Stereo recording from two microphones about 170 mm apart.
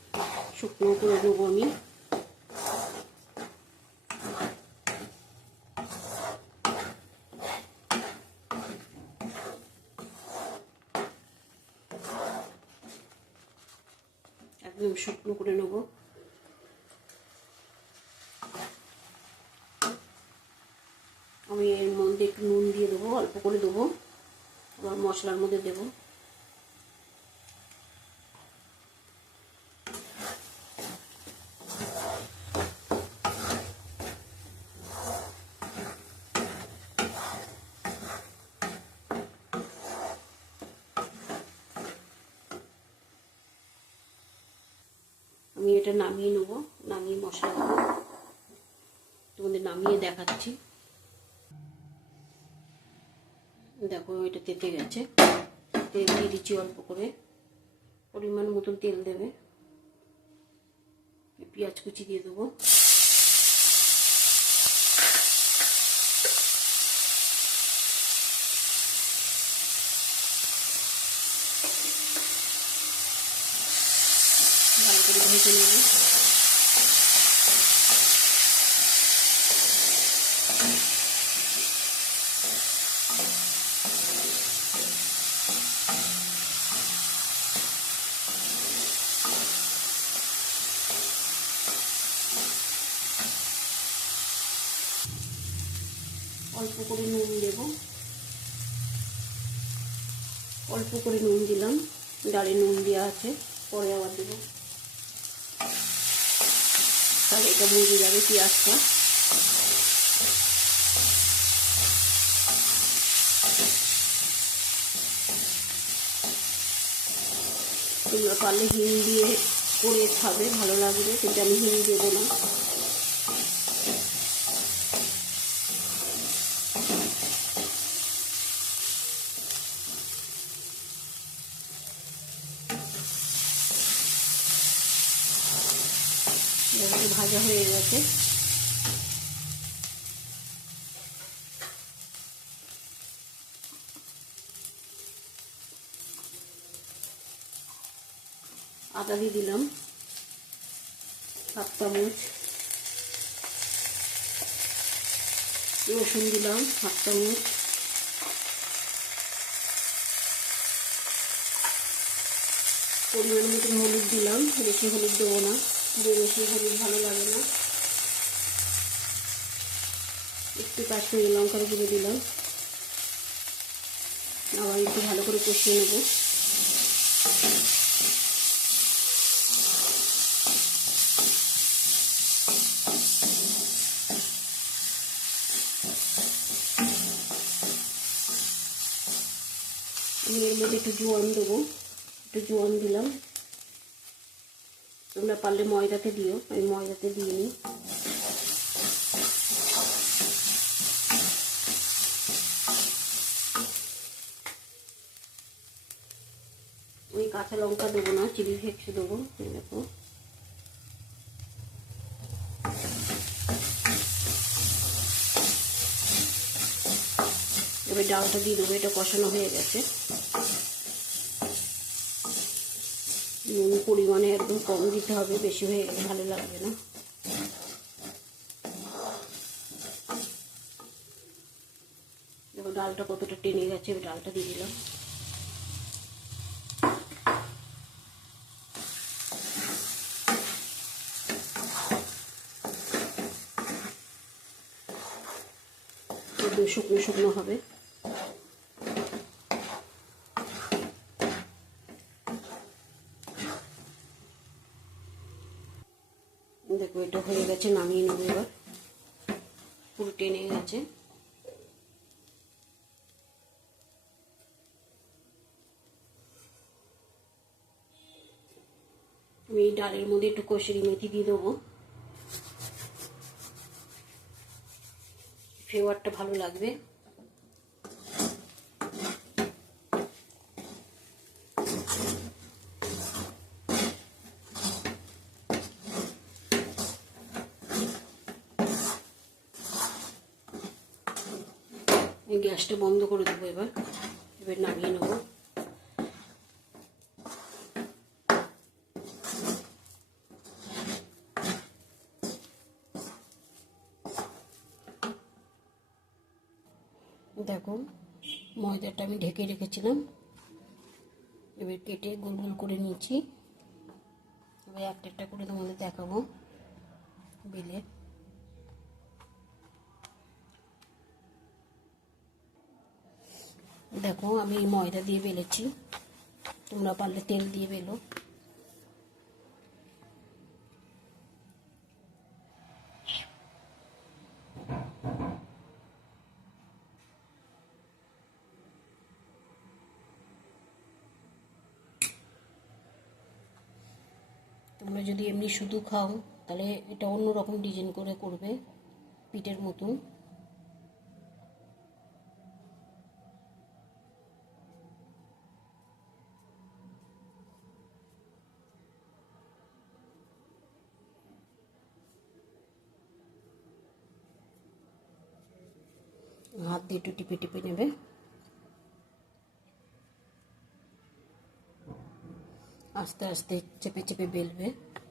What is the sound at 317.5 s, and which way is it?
A woman's voice, 25° left (ahead or behind).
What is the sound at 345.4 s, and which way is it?
A woman's voice, 35° left (ahead or behind).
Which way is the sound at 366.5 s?
20° left (ahead or behind).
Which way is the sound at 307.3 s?
15° left (ahead or behind).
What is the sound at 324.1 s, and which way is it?
Speech, 35° left (ahead or behind).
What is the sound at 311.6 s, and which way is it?
A woman's voice, 30° left (ahead or behind).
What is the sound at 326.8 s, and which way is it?
Speech, 35° left (ahead or behind).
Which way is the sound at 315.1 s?
25° left (ahead or behind).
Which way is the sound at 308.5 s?
25° left (ahead or behind).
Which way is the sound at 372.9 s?
20° left (ahead or behind).